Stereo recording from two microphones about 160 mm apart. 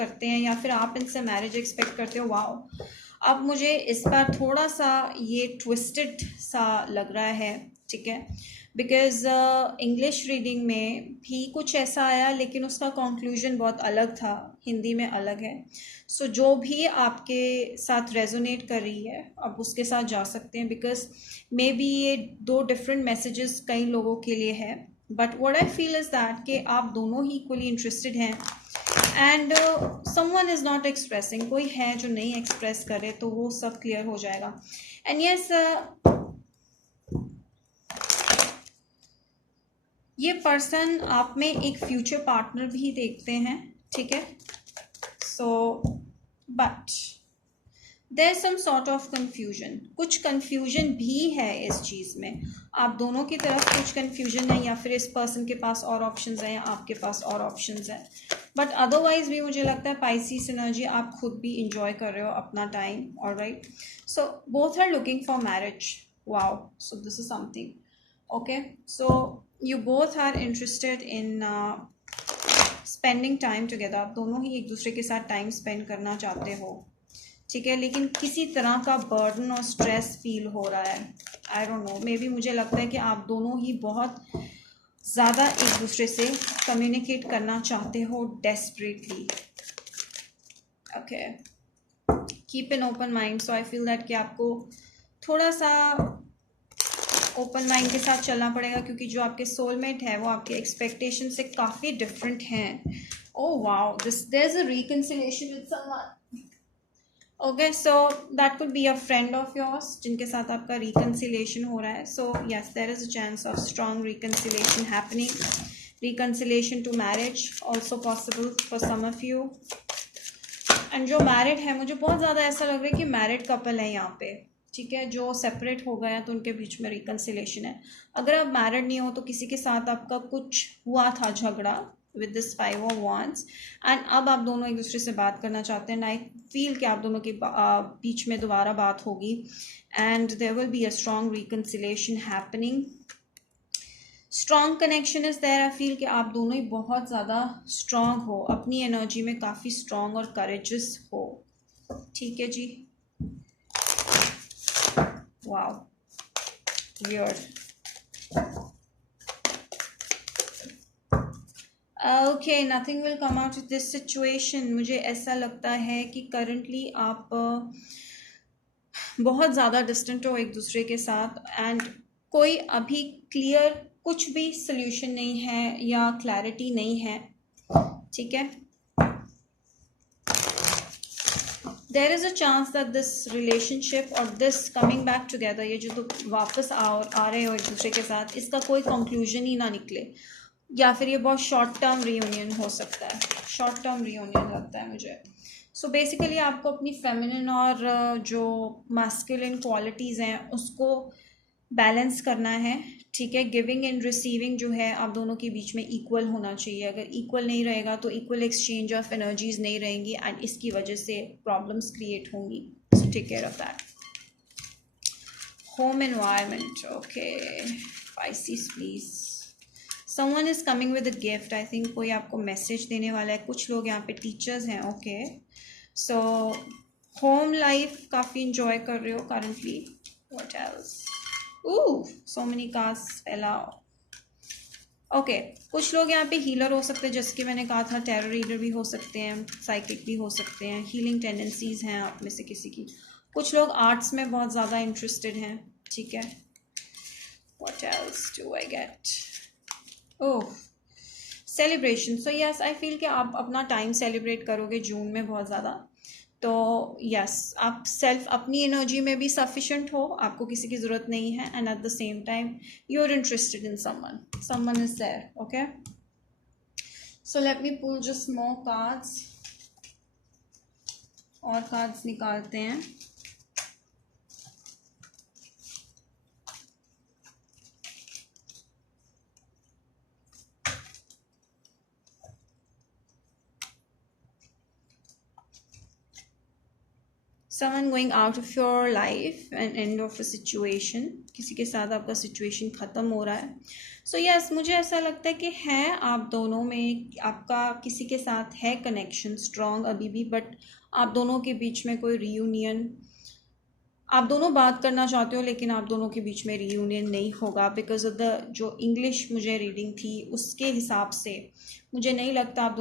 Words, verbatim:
करते हैं या फिर आप इनसे मैरिज एक्सपेक्ट करते हो, वाओ अब मुझे इस बार थोड़ा सा ये ट्विस्टेड सा लग रहा है, ठीक है, बिकॉज़ इंग्लिश रीडिंग में भी कुछ ऐसा आया लेकिन उसका कंक्लूजन बहुत अलग था, हिंदी में अलग है। सो so, जो भी आपके साथ रेजोनेट कर रही है आप उसके साथ जा सकते हैं, बिकॉज मे बी ये दो डिफरेंट मैसेजेस कई लोगों के लिए है, but what I feel is that कि आप दोनों ही इक्वली इंटरेस्टेड हैं and someone is not expressing, कोई है जो नहीं एक्सप्रेस करे, तो वो सब क्लियर हो जाएगा। एंड यस yes, ये पर्सन आप में एक फ्यूचर पार्टनर भी देखते हैं, ठीक है। So but there some sort of confusion, कुछ कंफ्यूजन भी है इस चीज़ में, आप दोनों की तरफ कुछ कंफ्यूजन है या फिर इस पर्सन के पास और ऑप्शंस हैं या आपके पास और ऑप्शंस हैं, बट अदरवाइज भी मुझे लगता है पाइसिस एनर्जी आप खुद भी इंजॉय कर रहे हो अपना time, alright. So both are looking for marriage, wow, so this is something, okay. So you both are interested in uh, spending time together, आप दोनों ही एक दूसरे के साथ टाइम स्पेंड करना चाहते हो, ठीक है, लेकिन किसी तरह का बर्डन और स्ट्रेस फील हो रहा है, I don't know, may be मुझे लगता है कि आप दोनों ही बहुत ज़्यादा एक दूसरे से कम्युनिकेट करना चाहते हो desperately, okay. Keep an open mind, so I feel that कि आपको थोड़ा सा ओपन माइंड के साथ चलना पड़ेगा, क्योंकि जो आपके सोलमेट है वो आपके एक्सपेक्टेशन से काफ़ी डिफरेंट हैं। Oh wow, this there is a reconciliation with someone, okay, so that could be a friend of yours जिनके साथ आपका रिकंसिलिएशन हो रहा है। So yes, there is a chance of strong reconciliation happening, reconciliation to marriage also possible for some of you. And जो married है, मुझे बहुत ज़्यादा ऐसा लग रहा है कि मैरिड कपल है यहाँ पे, ठीक है, जो सेपरेट हो गया तो उनके बीच में रिकंसिलेशन है। अगर आप मैरिड नहीं हो तो किसी के साथ आपका कुछ हुआ था झगड़ा with this five of wands and अब आप दोनों एक दूसरे से बात करना चाहते हैं। आई फील कि आप दोनों के बीच में दोबारा बात होगी and there will be a strong reconciliation happening. Strong connection is there, I feel कि आप दोनों ही बहुत ज़्यादा स्ट्रॉन्ग हो, अपनी एनर्जी में काफ़ी स्ट्रॉन्ग और करेजियस हो, ठीक है जी। Wow, weird. Okay, nothing will come out of this situation. मुझे ऐसा लगता है कि currently आप बहुत ज़्यादा डिस्टेंट हो एक दूसरे के साथ, एंड कोई अभी क्लियर कुछ भी सल्यूशन नहीं है या क्लैरिटी नहीं है, ठीक है। There is a chance that this relationship और दिस कमिंग बैक टुगेदर, ये जो तो वापस आ आ रहे हो एक दूसरे के साथ, इसका कोई कंक्लूजन ही ना निकले, या फिर ये बहुत शॉर्ट टर्म रियूनियन हो सकता है। शॉर्ट टर्म रियूनियन लगता है मुझे। सो बेसिकली आपको अपनी फेमिनिन और जो मैस्कुलिन क्वालिटीज़ हैं उसको बैलेंस करना है, ठीक है। गिविंग एंड रिसीविंग जो है आप दोनों के बीच में इक्वल होना चाहिए। अगर इक्वल नहीं रहेगा तो इक्वल एक्सचेंज ऑफ एनर्जीज नहीं रहेंगी, एंड इसकी वजह से प्रॉब्लम्स क्रिएट होंगी। So take care of that. Home environment, okay Pisces please. Someone is coming with a gift, I think कोई आपको मैसेज देने वाला है। कुछ लोग यहाँ पे टीचर्स हैं, ओके। सो होम लाइफ काफ़ी इंजॉय कर रहे हो currently. What else? Oh so many cards फैलाओ, okay. कुछ लोग यहाँ पे हीलर हो सकते हैं, जैसे कि मैंने कहा था, टेरर रीडर भी हो सकते हैं, साइकिक भी हो सकते हैं। हीलिंग टेंडेंसीज हैं आप में से किसी की। कुछ लोग आर्ट्स में बहुत ज़्यादा इंटरेस्टेड हैं, ठीक है। What else do I get? Oh celebration. So yes I feel कि आप अपना टाइम सेलिब्रेट करोगे जून में बहुत ज़्यादा। तो यस yes, आप सेल्फ अपनी एनर्जी में भी सफिशेंट हो, आपको किसी की ज़रूरत नहीं है, and at the same time you are interested in someone, someone is there, okay. So let me pull just more cards, और कार्ड्स निकालते हैं। Someone going out of your life, an end of a situation, किसी के साथ आपका situation ख़त्म हो रहा है। सो so यस yes, मुझे ऐसा लगता है कि है आप दोनों में, आपका किसी के साथ है कनेक्शन स्ट्रॉन्ग अभी भी, बट आप दोनों के बीच में कोई रीयूनियन, आप दोनों बात करना चाहते हो लेकिन आप दोनों के बीच में रीयूनियन नहीं होगा, बिकॉज ऑफ द जो इंग्लिश मुझे रीडिंग थी उसके हिसाब से मुझे नहीं लगता आप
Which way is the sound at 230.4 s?
55° left (ahead or behind).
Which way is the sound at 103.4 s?
45° left (ahead or behind).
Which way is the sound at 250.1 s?
50° left (ahead or behind).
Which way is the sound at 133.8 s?
50° left (ahead or behind).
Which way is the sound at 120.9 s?
45° left (ahead or behind).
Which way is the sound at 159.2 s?
20° left (ahead or behind).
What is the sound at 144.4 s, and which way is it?
Speech, 50° left (ahead or behind).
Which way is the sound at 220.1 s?
50° left (ahead or behind).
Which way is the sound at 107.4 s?
70° left (ahead or behind).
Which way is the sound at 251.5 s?
55° left (ahead or behind).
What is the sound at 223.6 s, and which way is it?
A woman's voice, 55° left (ahead or behind).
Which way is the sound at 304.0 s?
40° left (ahead or behind).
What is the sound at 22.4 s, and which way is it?
A woman's voice, 40° left (ahead or behind).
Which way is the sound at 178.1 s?
55° left (ahead or behind).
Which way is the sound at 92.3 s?
50° left (ahead or behind).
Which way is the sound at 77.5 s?
55° left (ahead or behind).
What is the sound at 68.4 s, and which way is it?
A woman's voice, 45° left (ahead or behind).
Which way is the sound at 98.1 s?
50° left (ahead or behind).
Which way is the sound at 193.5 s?
45° left (ahead or behind).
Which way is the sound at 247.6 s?
55° left (ahead or behind).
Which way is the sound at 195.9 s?
45° left (ahead or behind).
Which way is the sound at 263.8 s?
60° left (ahead or behind).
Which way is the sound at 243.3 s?
50° left (ahead or behind).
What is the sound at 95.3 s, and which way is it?
Speech, 50° left (ahead or behind).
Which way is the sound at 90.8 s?
50° left (ahead or behind).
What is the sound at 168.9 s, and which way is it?
A woman's voice, 50° left (ahead or behind).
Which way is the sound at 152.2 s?
50° left (ahead or behind).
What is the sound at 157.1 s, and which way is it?
Speech, 60° left (ahead or behind).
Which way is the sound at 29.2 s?
55° left (ahead or behind).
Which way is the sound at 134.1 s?
45° left (ahead or behind).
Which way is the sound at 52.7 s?
50° left (ahead or behind).